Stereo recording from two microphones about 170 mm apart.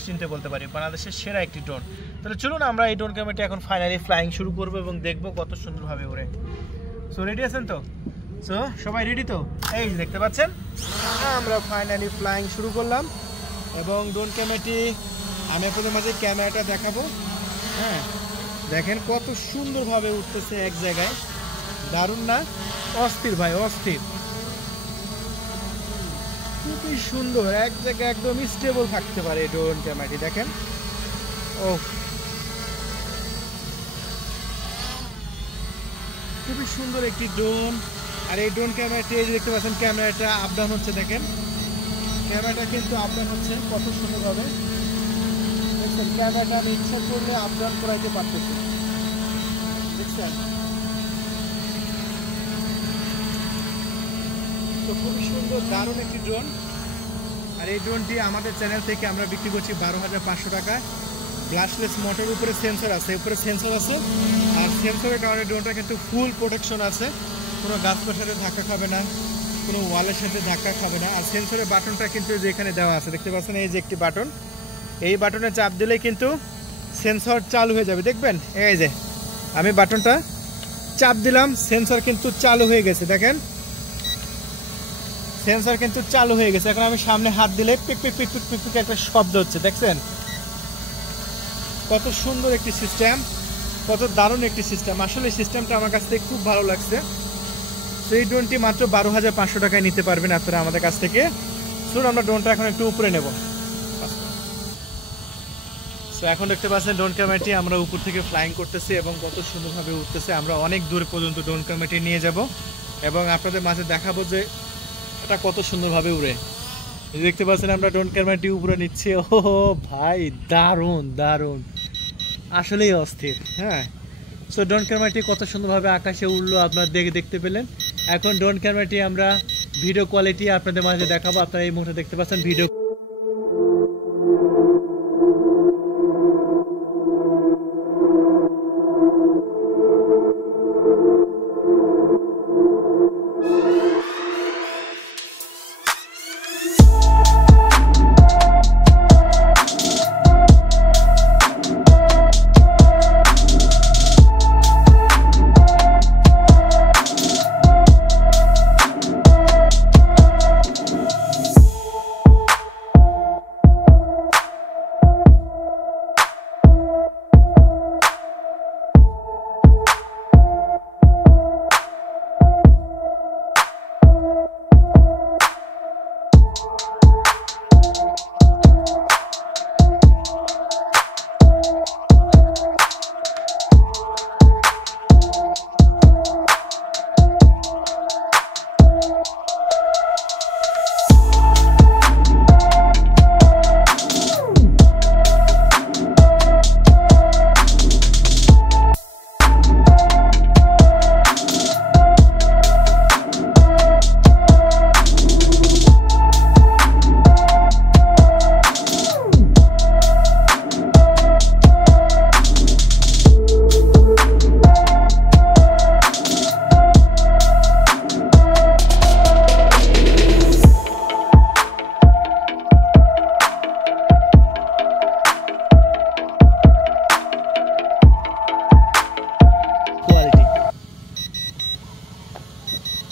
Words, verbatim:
চিনতে বলতে পারি বাংলাদেশের সেরা একটি ড্রোন। তাহলে চলুন আমরা এই ড্রোন ক্যামেরাটি এখন ফাইনালি ফ্লাইং শুরু করবো এবং দেখবো কত সুন্দরভাবে ওড়ে। সো রেডি আছেন তো? সো সবাই রেডি তো? এই দেখতে পাচ্ছেন আমরা ফাইনালি ফ্লাইং শুরু করলাম এবং ড্রোন ক্যামেরাটি আমি আপনাদের মাঝে ক্যামেরাটা দেখাবো। হ্যাঁ দেখেন কত সুন্দরভাবে উঠতেছে এক জায়গায়, দারুণ না? অস্থির ভাই, অস্থির, খুবই সুন্দর, এক জায়গায় একদম স্টেবল থাকতে পারে এই ড্রোন ক্যামেরাটি। দেখেন ও খুবই সুন্দর একটি ড্রোন। আর এই ড্রোন ক্যামেরাটি দেখতে পাচ্ছেন ক্যামেরাটা আপ ডাউন হচ্ছে, দেখেন ক্যামেরাটা কিন্তু আপ ডাউন হচ্ছে কত সুন্দরভাবে। দেখছেন ক্যামেরাটা আমি ইচ্ছা করলে আপ ডাউন করাইতে পারতেছি, দেখছেন তো খুবই সুন্দর দারুণ একটি ড্রোন। আর এই ড্রোনটি আমাদের চ্যানেল থেকে আমরা বিক্রি করছি বারো হাজার পাঁচশো টাকায়। ব্লাস্টলেস মোটর, উপরে সেন্সর আছে, উপরে সেন্সর আছে আর সেন্সরের কারণে ড্রোনটা কিন্তু ফুল প্রোটেকশন আছে, কোনো গাছপালার সাথে ধাক্কা খাবে না, কোনো ওয়ালের সাথে ধাক্কা খাবে না। আর সেন্সরের বাটনটা কিন্তু যেখানে দেওয়া আছে দেখতে পাচ্ছেন, এই যে একটি বাটন, এই বাটনে চাপ দিলেই কিন্তু সেন্সর চালু হয়ে যাবে। দেখবেন এই যে আমি বাটনটা চাপ দিলাম, সেন্সর কিন্তু চালু হয়ে গেছে। দেখেন সেন্সর কিন্তু চালু হয়ে গেছে। এখন আমি সামনে হাত দিলে pick pick pick pick pick pick একটা শব্দ হচ্ছে, দেখছেন কত সুন্দর একটি সিস্টেম, কত দারুণ একটি সিস্টেম। আসলে সিস্টেমটা আমার কাছ থেকে খুব ভালো লাগছে। তো এই ড্রোনটি মাত্র বারো হাজার পাঁচশো টাকায় নিতে পারবেন আপনারা আমাদের কাছ থেকে। শুনুন আমরা ড্রোনটা এখন একটু উপরে নেব। তো এখন দেখতে পাচ্ছেন ড্রোন ক্যামেরাটি আমরা উপর থেকে ফ্লাইং করতেছি এবং কত সুন্দরভাবে উঠতেছে। আমরা অনেক দূর পর্যন্ত ড্রোন ক্যামেরাটি নিয়ে যাব এবং আপনাদের মাঝে দেখাবো যে এটা কত সুন্দরভাবে উড়ে। দেখতে পাচ্ছেন আমরা ড্রোন ক্যামেরাটি উপরে নিচ্ছি। ও ভাই দারুণ দারুণ, আসলেই অস্থির। হ্যাঁ সো ড্রোন ক্যামেরাটি কত সুন্দরভাবে আকাশে উড়লো আপনারা দেখে দেখতে পেলেন। এখন ড্রোন ক্যামেরাটি আমরা ভিডিও কোয়ালিটি আপনাদের মাঝে দেখাবো। আপনারা এই মুহূর্তে দেখতে পাচ্ছেন ভিডিও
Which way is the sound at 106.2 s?
45° left (ahead or behind).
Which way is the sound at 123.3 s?
50° left (ahead or behind).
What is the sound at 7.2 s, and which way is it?
Speech, 10° left (ahead or behind).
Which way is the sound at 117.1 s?
50° left (ahead or behind).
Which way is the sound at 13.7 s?
40° left (ahead or behind).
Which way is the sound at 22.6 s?
5° left (ahead or behind).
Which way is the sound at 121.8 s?
35° left (ahead or behind).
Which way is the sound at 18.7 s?
65° left (ahead or behind).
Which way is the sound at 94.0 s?
40° left (ahead or behind).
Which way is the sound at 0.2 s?
5° left (ahead or behind).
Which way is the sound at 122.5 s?
80° left.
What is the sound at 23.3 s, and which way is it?
Speech, 25° left (ahead or behind).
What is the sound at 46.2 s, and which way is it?
Speech, 30° left (ahead or behind).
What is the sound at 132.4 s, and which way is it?
Speech, 65° left (ahead or behind).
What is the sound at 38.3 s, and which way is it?
Speech, 55° left (ahead or behind).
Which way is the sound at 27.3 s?
30° left (ahead or behind).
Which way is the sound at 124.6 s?
90° left.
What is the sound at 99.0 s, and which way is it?
Speech, 35° left (ahead or behind).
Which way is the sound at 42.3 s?
25° left (ahead or behind).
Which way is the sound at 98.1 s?
65° left (ahead or behind).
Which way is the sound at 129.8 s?
90° left.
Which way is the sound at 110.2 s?
55° left (ahead or behind).